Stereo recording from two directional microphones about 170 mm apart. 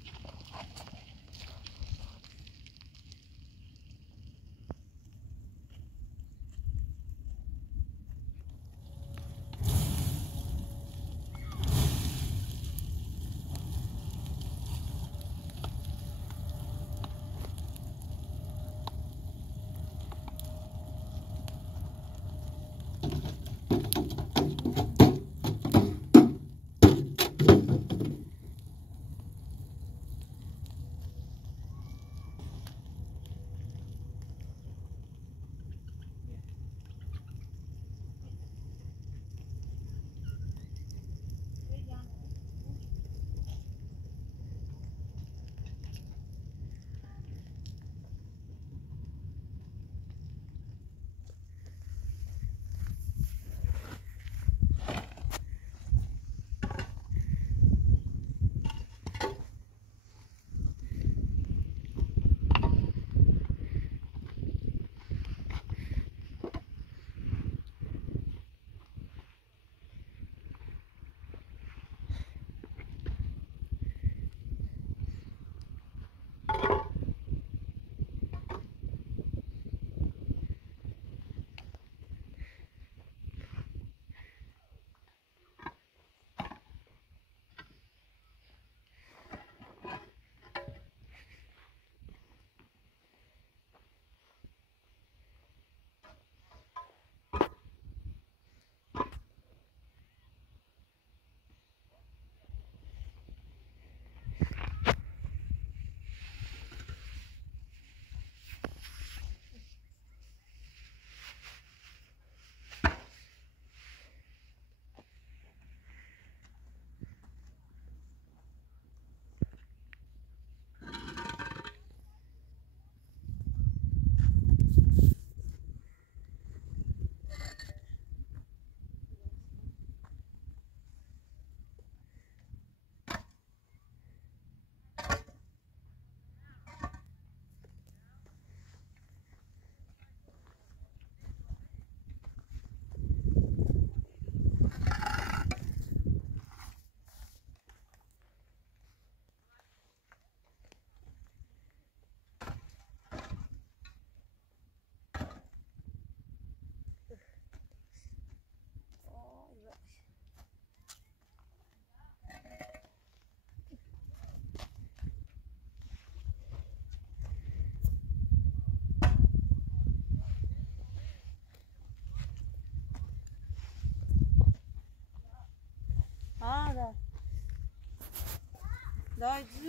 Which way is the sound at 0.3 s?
5° left (ahead or behind).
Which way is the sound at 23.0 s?
35° left (ahead or behind).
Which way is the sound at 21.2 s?
Centre (ahead or behind).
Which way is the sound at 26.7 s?
35° left (ahead or behind).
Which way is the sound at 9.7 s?
Centre (ahead or behind).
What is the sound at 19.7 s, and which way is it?
Sizzle, centre (ahead or behind).